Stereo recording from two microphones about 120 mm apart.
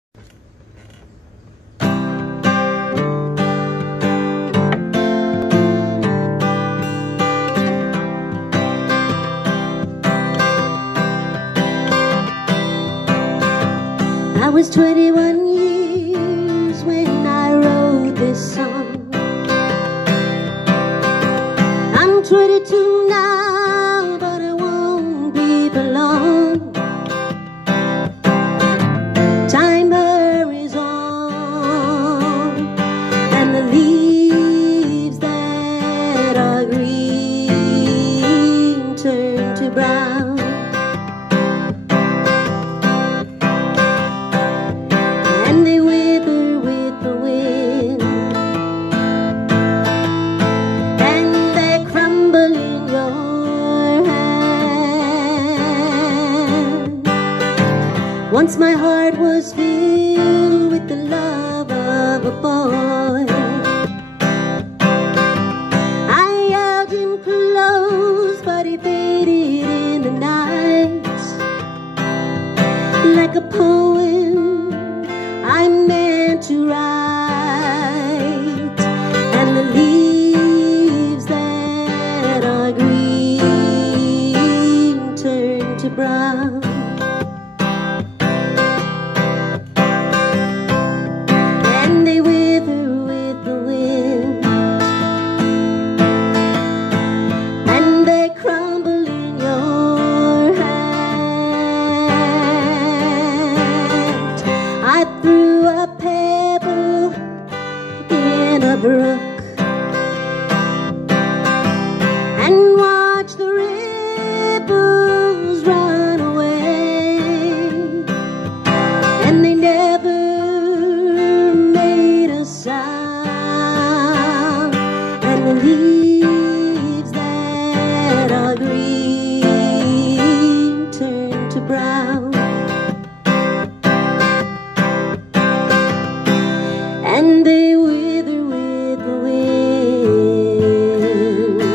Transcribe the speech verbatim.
I was twenty-one years when I wrote this song. I'm twenty-two now, but it won't be for long. Time hurries on, and the leaves that are green turn to brown. And they wither with the wind, and they crumble in your hand. Once my heart was filled with the love of a boy. I held him close, but he faded in the night. Like a poem I meant to write, and the leaves that are green turn to brown. And they wither with the wind, and they crumble in your hand. I threw a pebble in a brook and watched the ripples run away, and they never made a sound. And the leaves that are green turn to brown. And they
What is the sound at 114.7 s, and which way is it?
Music, 30° right (ahead or behind).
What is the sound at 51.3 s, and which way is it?
Music, 30° right (ahead or behind).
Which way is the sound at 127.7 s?
40° right (ahead or behind).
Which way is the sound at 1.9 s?
30° right (ahead or behind).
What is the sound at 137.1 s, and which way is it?
Music, 55° right (ahead or behind).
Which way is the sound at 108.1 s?
35° right (ahead or behind).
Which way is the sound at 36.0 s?
35° right (ahead or behind).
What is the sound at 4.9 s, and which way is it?
Music, 30° right (ahead or behind).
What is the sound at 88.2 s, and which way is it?
Music, 30° right (ahead or behind).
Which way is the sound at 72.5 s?
35° right (ahead or behind).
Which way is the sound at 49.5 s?
30° right (ahead or behind).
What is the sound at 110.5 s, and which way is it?
Music, 30° right (ahead or behind).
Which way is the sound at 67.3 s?
35° right (ahead or behind).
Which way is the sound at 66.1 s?
20° left (ahead or behind).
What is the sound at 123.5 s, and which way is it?
Music, 35° right (ahead or behind).